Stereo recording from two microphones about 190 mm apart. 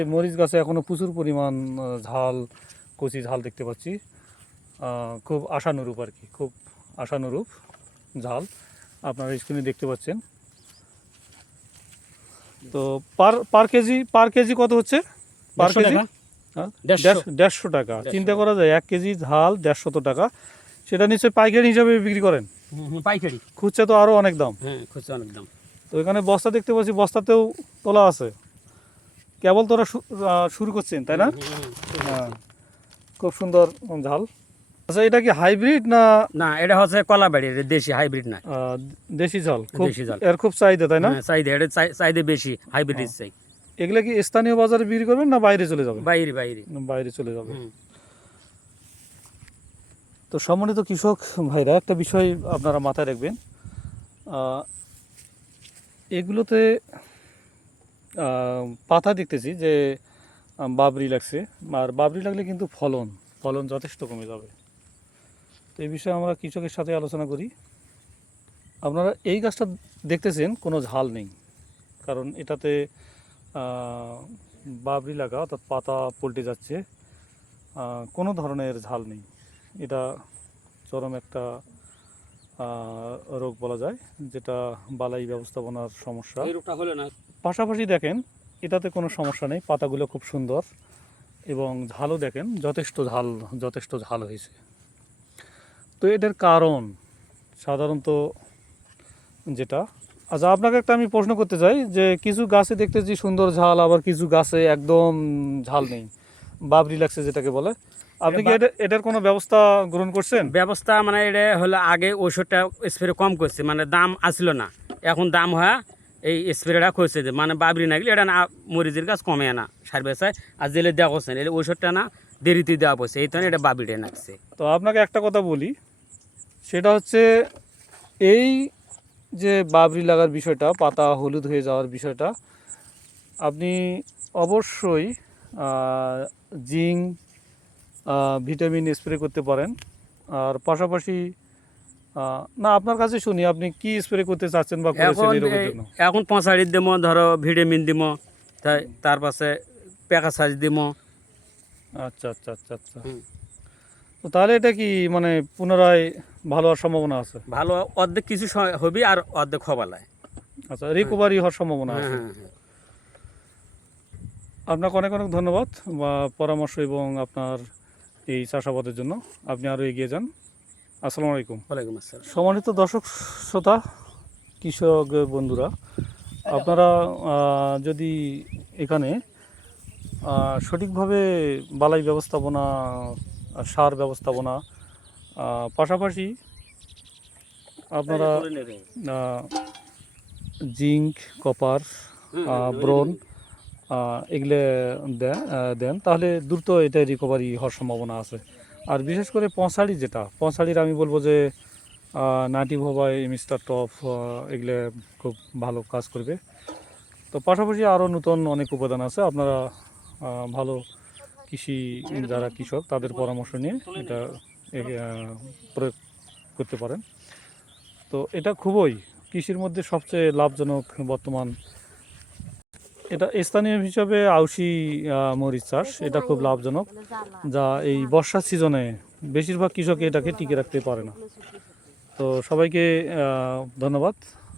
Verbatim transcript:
মরিচ গাছে এখনও প্রচুর পরিমাণ ঝাল, কচি ঝাল দেখতে পাচ্ছি, খুব আশানুরূপ আর কি, খুব আশানুরূপ ঝাল আপনারা স্ক্রিনে দেখতে পাচ্ছেন। তো পার পার কেজি পার কেজি কত হচ্ছে? পার কেজি দেড়শো টাকা। চিন্তা করা যায় এক কেজি ঝাল দেড়শো টাকা, সেটা নিশ্চয়ই পাইকারি হিসাবে বিক্রি করেন? পাইকারি। খুচরা তো আরও অনেক দাম। হ্যাঁ, খুচরা অনেক দাম। তো এখানে বস্তা দেখতে পাচ্ছি, বস্তাতেও তোলা আছে। কেবল তোরা শুরু করছেন তাই না? হ্যাঁ, খুব সুন্দর ঝাল। আচ্ছা, এটা কি হাইব্রিড না? না, এটা হচ্ছে কলাবাড়ির দেশি, হাইব্রিড না, দেশি ঝাল। দেশি ঝাল এর খুব চাহিদা তাই না? চাহিদা, এটা চাহিদা বেশি, হাইব্রিড চাই। এগুলা কি স্থানীয় বাজারে বিক্রি করবেন না বাইরে চলে যাবে? বাইরে বাইরে বাইরে চলে যাবে। তো সম্মানিত কৃষক ভাইরা, একটা বিষয় আপনারা মাথায় রাখবেন, এগুলোতে পাতা দেখতেছি যে বাবরি লাগছে, আর বাবরি লাগলে কিন্তু ফলন ফলন যথেষ্ট কমে যাবে। তো এই বিষয়ে আমরা কৃষকের সাথে আলোচনা করি। আপনারা এই গাছটা দেখতেছেন কোনো ঝাল নেই, কারণ এটাতে বাবরি লাগা অর্থাৎ পাতা পল্টে যাচ্ছে, কোনো ধরনের ঝাল নেই। এটা চরম একটা রোগ বলা যায়, যেটা বালাই ব্যবস্থাপনার সমস্যা। পাশাপাশি দেখেন এটাতে কোনো সমস্যা নেই, পাতাগুলো খুব সুন্দর এবং ঝালও দেখেন যথেষ্ট ঝাল যথেষ্ট ঝাল হয়েছে। তো এটার কারণ সাধারণত যেটা, আচ্ছা আপনাকে একটা আমি প্রশ্ন করতে চাই যে কিছু গাছে দেখতেছি সুন্দর ঝাল, আবার কিছু গাছে একদম ঝাল নেই, বাবরি লাগছে যেটাকে বলে, আপনি কি এটার কোনো ব্যবস্থা গ্রহণ করছেন? ব্যবস্থা মানে এটা হলো আগে ওষুধটা স্প্রে কম করছে, মানে দাম আসছিল না, এখন দাম হয় এই স্প্রেটা করছে যে মানে বাবরি না গেলে এটা না মরিচের গাছ কমে না সার বেসায়, আর জেলে দেওয়া করছেন এলে ওষুধটা না দেরিতে দেওয়া পড়ছে, এই জন্য এটা বাবরিটা নাকছে। তো আপনাকে একটা কথা বলি, সেটা হচ্ছে এই যে বাবরি লাগার বিষয়টা, পাতা হলুদ হয়ে যাওয়ার বিষয়টা, আপনি অবশ্যই জিঙ্ক ভিটামিন স্প্রে করতে পারেন। আর পাশাপাশি না আপনার কাছে শুনি আপনি কি স্প্রে করতে চাচ্ছেন বা করেছেন এই রোগের জন্য? এখন পঁচাড়ি দেবো, ধরো ভিটামিন দিব, তাই তার পাশে প্যাকাসাইজ দিব। আচ্ছা আচ্ছা আচ্ছা আচ্ছা তো তাহলে এটা কি মানে পুনরায় ভালো হওয়ার সম্ভাবনা আছে? ভালো অর্ধেক কিছু হবে আর অর্ধেক হবালায়। আচ্ছা, রিকভারি হওয়ার সম্ভাবনা আছে। আপনাকে অনেক অনেক ধন্যবাদ বা পরামর্শ এবং আপনার এই চাষাবাদের জন্য। আপনি আরও এগিয়ে যান। আসসালামু আলাইকুম। ওয়ালাইকুম আসসালাম। সম্মানিত দর্শক শ্রোতা, কৃষক বন্ধুরা, আপনারা যদি এখানে সঠিকভাবে বালাই ব্যবস্থাপনা, সার ব্যবস্থাপনা, পাশাপাশি আপনারা জিঙ্ক, কপার, ব্রোন এগুলো দেন, তাহলে দ্রুত এটা রিকভারি হওয়ার সম্ভাবনা আছে। আর বিশেষ করে পঁচাড়ি, যেটা পঁচাড়ির আমি বলবো যে নাইটি ভবাই, মিস্টার টপ এগুলো খুব ভালো কাজ করবে। তো পাশাপাশি আরও নতুন অনেক উপাদান আছে, আপনারা ভালো কৃষি যারা কৃষক তাদের পরামর্শ নিয়ে এটা প্রয়োগ করতে পারেন। তো এটা খুবই কৃষির মধ্যে সবচেয়ে লাভজনক বর্তমান। এটা স্থানীয় হিসাবে আউশি মরিচ চাষ, এটা খুব লাভজনক, যা এই বর্ষার সিজনে বেশিরভাগ কৃষক এটাকে টিকে রাখতে পারে না। তো সবাইকে ধন্যবাদ।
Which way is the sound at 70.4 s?
5° left (ahead or behind).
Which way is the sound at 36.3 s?
10° left (ahead or behind).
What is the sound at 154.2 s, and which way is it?
Speech, centre (ahead or behind).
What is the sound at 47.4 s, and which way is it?
Speech, 15° left (ahead or behind).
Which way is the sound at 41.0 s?
15° left (ahead or behind).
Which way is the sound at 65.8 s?
Centre (ahead or behind).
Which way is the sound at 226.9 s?
25° right (ahead or behind).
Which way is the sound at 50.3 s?
25° left (ahead or behind).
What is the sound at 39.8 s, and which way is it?
Speech, 10° left (ahead or behind).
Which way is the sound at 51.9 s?
10° left (ahead or behind).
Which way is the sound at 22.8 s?
20° left (ahead or behind).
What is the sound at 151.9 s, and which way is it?
Speech, 5° left (ahead or behind).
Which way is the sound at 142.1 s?
Centre (ahead or behind).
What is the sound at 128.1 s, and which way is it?
Speech, 10° left (ahead or behind).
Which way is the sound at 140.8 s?
5° right (ahead or behind).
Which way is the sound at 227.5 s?
5° right (ahead or behind).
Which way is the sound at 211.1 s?
5° right (ahead or behind).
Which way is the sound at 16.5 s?
Centre (ahead or behind).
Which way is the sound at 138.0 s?
Centre (ahead or behind).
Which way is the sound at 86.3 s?
30° right (ahead or behind).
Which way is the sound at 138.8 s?
15° left (ahead or behind).